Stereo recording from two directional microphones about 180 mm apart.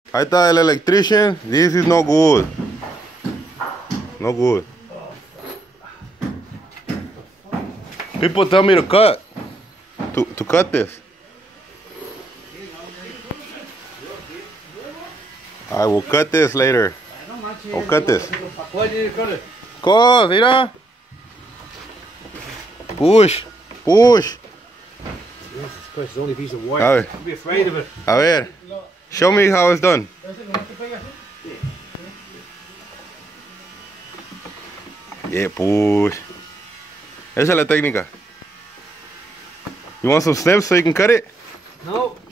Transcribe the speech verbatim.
I tell the electrician, this is not good. No good. People tell me to cut. To, to cut this. I will cut this later. I'll cut this. Cos, mira. Push. Push. Jesus Christ, it's only a piece of wire. Don't be afraid of it. A ver. Show me how it's done. Yeah, push. Esa es la técnica. You want some snips so you can cut it? No.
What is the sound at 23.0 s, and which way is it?
Speech, 35° left (ahead or behind).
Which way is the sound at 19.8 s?
25° left (ahead or behind).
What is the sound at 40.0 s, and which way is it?
Speech, 15° left (ahead or behind).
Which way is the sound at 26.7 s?
15° left (ahead or behind).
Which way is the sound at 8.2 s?
30° left (ahead or behind).